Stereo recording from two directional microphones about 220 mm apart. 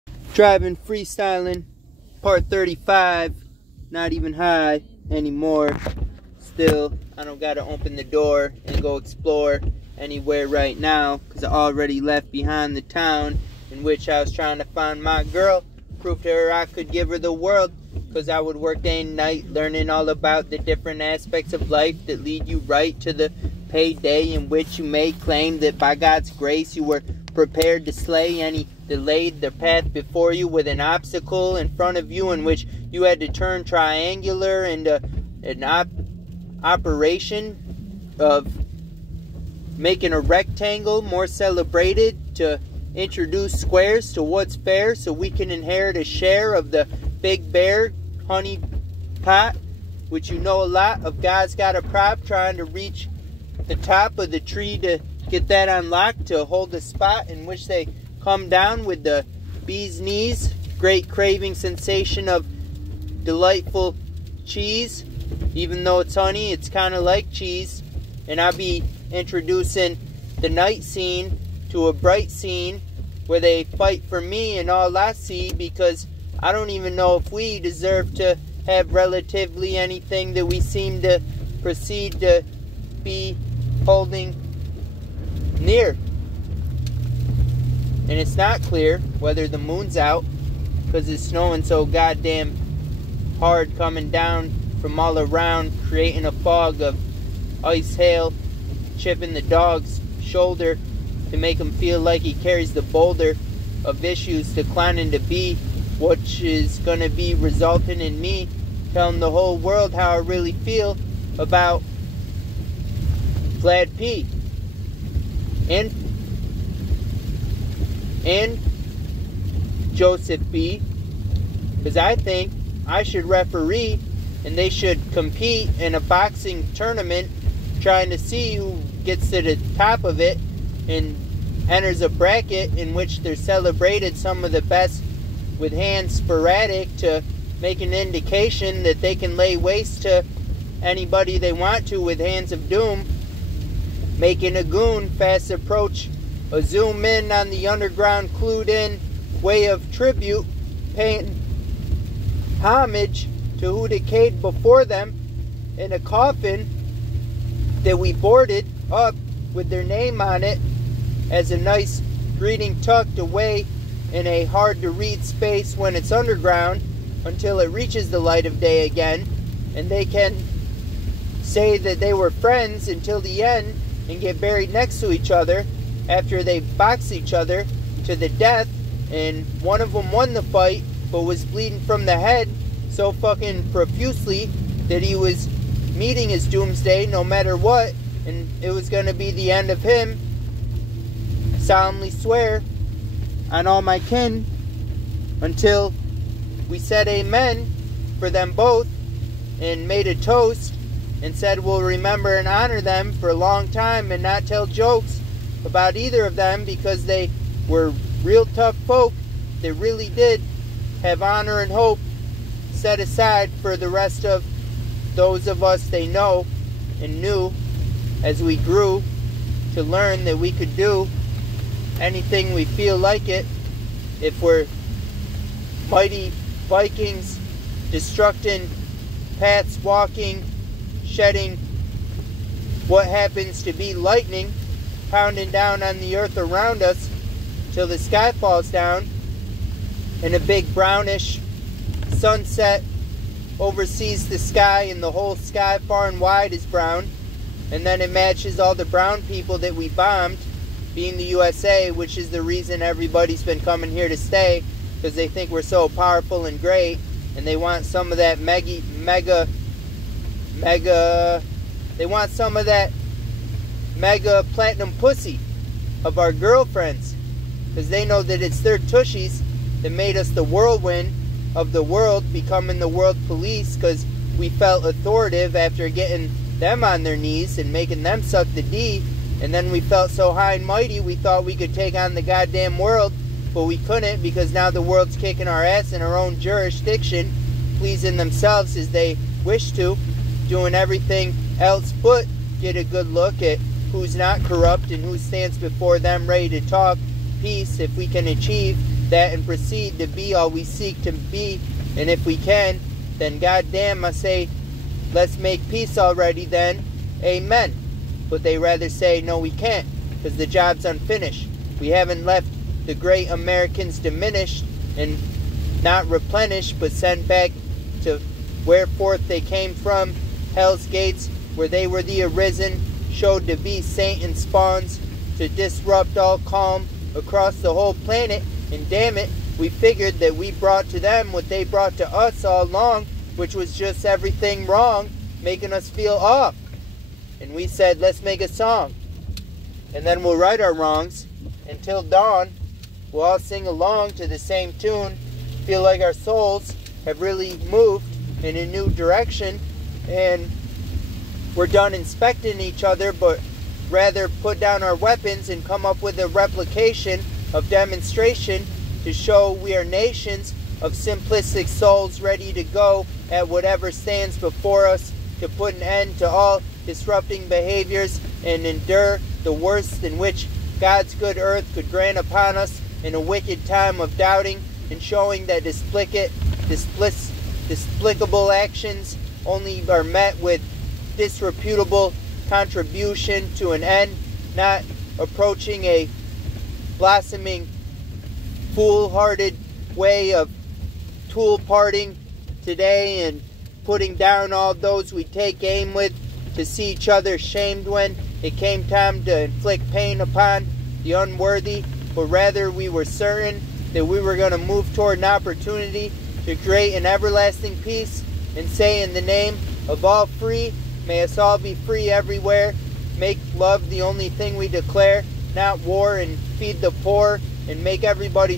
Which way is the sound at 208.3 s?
15° left (ahead or behind).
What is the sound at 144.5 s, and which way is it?
Speech, 15° left (ahead or behind).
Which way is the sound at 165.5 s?
15° left (ahead or behind).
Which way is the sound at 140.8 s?
20° left (ahead or behind).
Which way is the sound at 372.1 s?
15° left (ahead or behind).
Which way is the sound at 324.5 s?
15° left (ahead or behind).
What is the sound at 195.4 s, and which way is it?
Speech, 15° left (ahead or behind).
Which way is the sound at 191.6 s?
15° left (ahead or behind).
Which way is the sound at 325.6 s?
15° left (ahead or behind).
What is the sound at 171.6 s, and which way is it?
Speech, 15° left (ahead or behind).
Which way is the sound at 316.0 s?
15° left (ahead or behind).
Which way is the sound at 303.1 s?
15° left (ahead or behind).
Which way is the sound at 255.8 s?
15° left (ahead or behind).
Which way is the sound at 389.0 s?
15° left (ahead or behind).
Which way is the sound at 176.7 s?
15° left (ahead or behind).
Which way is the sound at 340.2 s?
15° left (ahead or behind).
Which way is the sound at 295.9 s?
15° left (ahead or behind).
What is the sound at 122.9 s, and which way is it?
Speech, 15° left (ahead or behind).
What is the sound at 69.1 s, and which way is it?
Speech, 10° left (ahead or behind).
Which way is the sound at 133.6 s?
10° left (ahead or behind).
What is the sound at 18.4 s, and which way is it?
Speech, 20° left (ahead or behind).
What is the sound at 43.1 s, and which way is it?
Speech, 15° left (ahead or behind).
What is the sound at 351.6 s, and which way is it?
Speech, 15° left (ahead or behind).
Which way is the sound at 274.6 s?
15° left (ahead or behind).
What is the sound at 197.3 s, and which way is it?
Speech, 15° left (ahead or behind).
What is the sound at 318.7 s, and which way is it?
Speech, 15° left (ahead or behind).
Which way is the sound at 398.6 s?
15° left (ahead or behind).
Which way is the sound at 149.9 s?
20° left (ahead or behind).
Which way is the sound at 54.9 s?
15° left (ahead or behind).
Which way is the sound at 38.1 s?
15° left (ahead or behind).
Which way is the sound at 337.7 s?
10° left (ahead or behind).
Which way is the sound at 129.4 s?
15° left (ahead or behind).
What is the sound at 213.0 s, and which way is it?
Speech, 15° left (ahead or behind).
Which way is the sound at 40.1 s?
15° left (ahead or behind).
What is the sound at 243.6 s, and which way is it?
Speech, 15° left (ahead or behind).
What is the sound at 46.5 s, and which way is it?
Speech, 10° left (ahead or behind).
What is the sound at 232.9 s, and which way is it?
Speech, 10° left (ahead or behind).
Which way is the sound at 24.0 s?
15° left (ahead or behind).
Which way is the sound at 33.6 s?
15° left (ahead or behind).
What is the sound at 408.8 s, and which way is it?
Speech, 15° left (ahead or behind).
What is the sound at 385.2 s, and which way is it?
Speech, 15° left (ahead or behind).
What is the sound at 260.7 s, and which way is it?
Speech, 15° left (ahead or behind).